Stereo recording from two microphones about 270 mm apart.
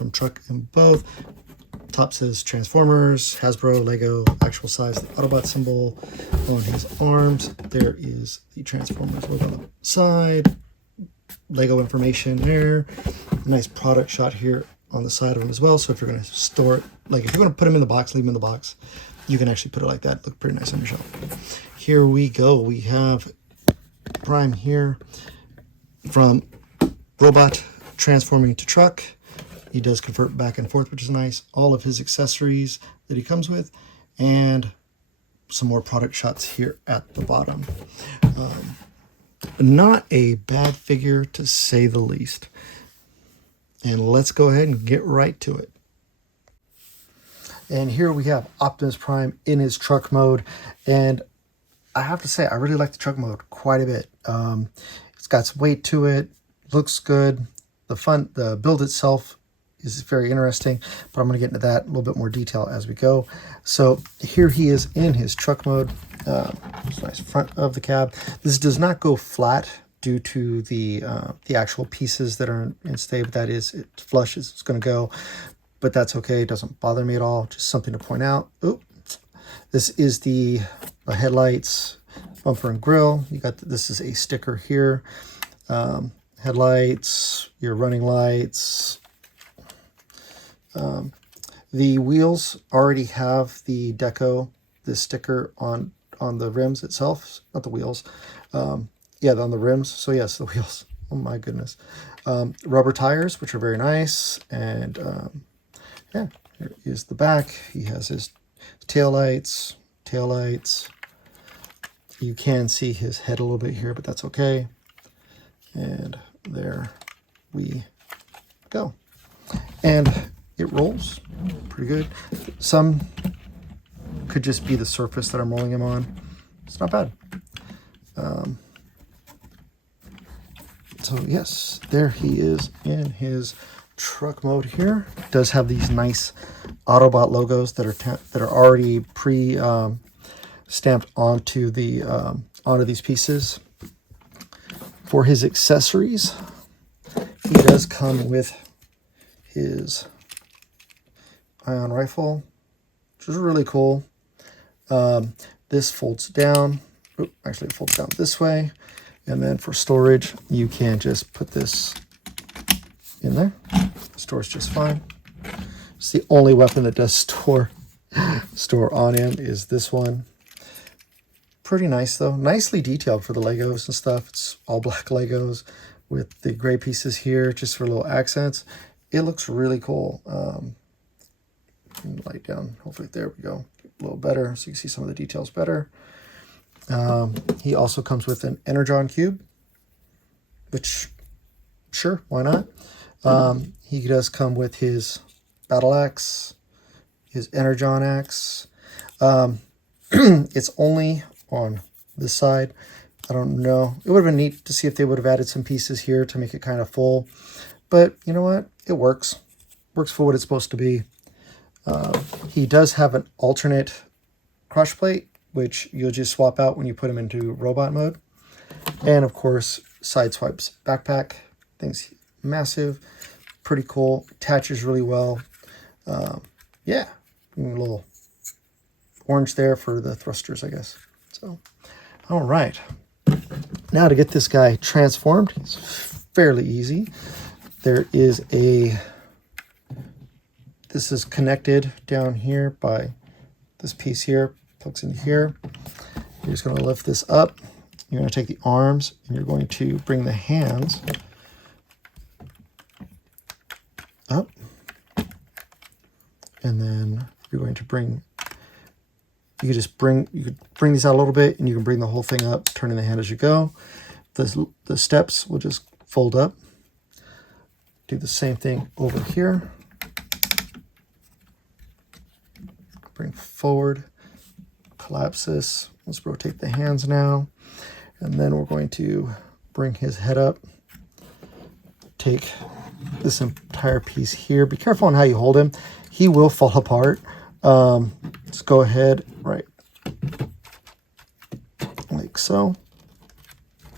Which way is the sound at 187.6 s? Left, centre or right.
Right.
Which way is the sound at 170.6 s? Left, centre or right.
Centre.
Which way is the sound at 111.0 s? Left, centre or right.
Centre.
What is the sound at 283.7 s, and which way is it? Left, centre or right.
Speech, centre.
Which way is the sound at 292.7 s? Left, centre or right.
Centre.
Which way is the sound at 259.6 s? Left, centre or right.
Centre.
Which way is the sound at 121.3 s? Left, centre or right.
Centre.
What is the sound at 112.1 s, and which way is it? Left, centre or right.
Speech, centre.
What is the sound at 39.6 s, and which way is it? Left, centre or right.
Speech, right.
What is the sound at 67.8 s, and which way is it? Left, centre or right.
Speech, centre.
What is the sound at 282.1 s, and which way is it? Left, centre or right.
Speech, right.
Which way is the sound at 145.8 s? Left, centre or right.
Centre.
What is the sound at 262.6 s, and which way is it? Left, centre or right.
Speech, centre.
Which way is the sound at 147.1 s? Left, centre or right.
Centre.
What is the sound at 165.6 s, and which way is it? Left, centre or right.
Speech, centre.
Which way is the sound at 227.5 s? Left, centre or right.
Centre.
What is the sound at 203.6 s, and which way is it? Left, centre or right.
Speech, centre.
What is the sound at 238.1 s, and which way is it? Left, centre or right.
Speech, centre.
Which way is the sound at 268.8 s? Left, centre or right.
Centre.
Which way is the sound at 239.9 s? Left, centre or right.
Centre.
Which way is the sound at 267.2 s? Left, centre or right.
Centre.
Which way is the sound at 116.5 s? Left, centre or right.
Centre.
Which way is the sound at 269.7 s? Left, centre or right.
Centre.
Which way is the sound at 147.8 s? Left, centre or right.
Centre.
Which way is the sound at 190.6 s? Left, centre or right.
Centre.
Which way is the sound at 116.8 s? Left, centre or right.
Centre.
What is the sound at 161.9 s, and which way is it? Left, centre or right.
Typing, centre.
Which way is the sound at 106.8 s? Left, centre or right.
Centre.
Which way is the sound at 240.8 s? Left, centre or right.
Centre.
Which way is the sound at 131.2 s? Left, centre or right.
Right.